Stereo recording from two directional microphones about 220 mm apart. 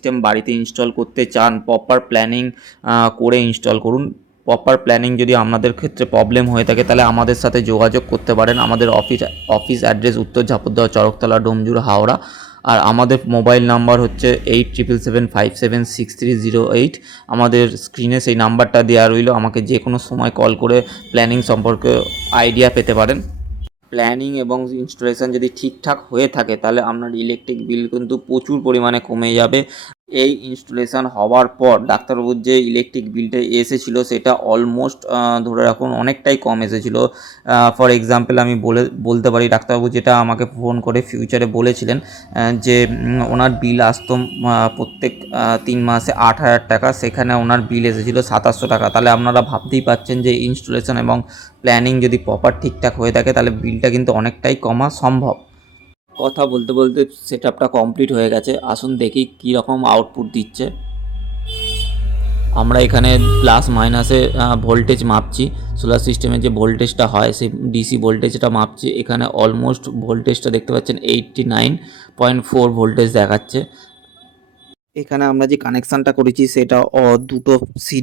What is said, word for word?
System বাড়িতে install করতে চান প্রপার প্ল্যানিং করে ইনস্টল করুন। প্রপার প্ল্যানিং যদি আপনাদের ক্ষেত্রে প্রবলেম হয়ে থাকে তাহলে আমাদের সাথে যোগাযোগ করতে পারেন। আমাদের অফিস অফিস অ্যাড্রেস উত্তর ঝাপুরদহ চরকতলা ডোমজুর হাওড়া, আর আমাদের মোবাইল নাম্বার হচ্ছে eight triple seven five seven six three zero eight. আমাদের স্ক্রিনে সেই নাম্বারটা দেওয়া রইল, আমাকে যে কোনো সময় কল করে প্ল্যানিং সম্পর্কে আইডিয়া পেতে পারেন। প্ল্যানিং এবং ইনস্টলেশন যদি ঠিকঠাক হয়ে থাকে তাহলে আপনার ইলেকট্রিক বিল কিন্তু প্রচুর পরিমাণে কমে যাবে। এই ইনস্টলেশন হওয়ার পর ডাক্তারবাবুর যে ইলেকট্রিক বিলটা এসেছিলো সেটা অলমোস্ট ধরে রাখুন অনেকটাই কম এসেছিলো। ফর এক্সাম্পল আমি বলে বলতে পারি ডাক্তারবাবু যেটা আমাকে ফোন করে ফিউচারে বলেছিলেন যে ওনার বিল আসতো প্রত্যেক তিন মাসে আট হাজার টাকা, সেখানে ওনার বিল এসেছিলো সাতাশশো টাকা। তাহলে আপনারা ভাবতেই পাচ্ছেন যে ইনস্টলেশন এবং প্ল্যানিং যদি প্রপার ঠিকঠাক হয়ে থাকে তাহলে বিলটা কিন্তু অনেকটাই কমা সম্ভব। কথা বলতে বলতে সেটআপটা কমপ্লিট হয়ে গেছে, আসুন দেখি কী রকম আউটপুট দিচ্ছে। আমরা এখানে প্লাস মাইনাসে ভোল্টেজ মাপছি, সোলার সিস্টেমে যে ভোল্টেজটা হয় সেই ডিসি ভোল্টেজটা মাপছি। এখানে অলমোস্ট ভোল্টেজটা দেখতে পাচ্ছেন eighty nine point four voltage দেখাচ্ছে। এখানে আমরা যে কানেকশানটা করেছি সেটা দুটো সিরিজ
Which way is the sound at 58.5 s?
25° right (ahead or behind).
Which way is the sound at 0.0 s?
25° right (ahead or behind).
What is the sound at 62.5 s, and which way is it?
Speech, 25° right (ahead or behind).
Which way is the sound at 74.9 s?
45° right (ahead or behind).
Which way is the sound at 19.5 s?
20° right (ahead or behind).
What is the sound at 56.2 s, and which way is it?
Speech, 25° right (ahead or behind).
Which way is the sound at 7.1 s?
15° right (ahead or behind).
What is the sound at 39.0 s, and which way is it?
Speech, 15° right (ahead or behind).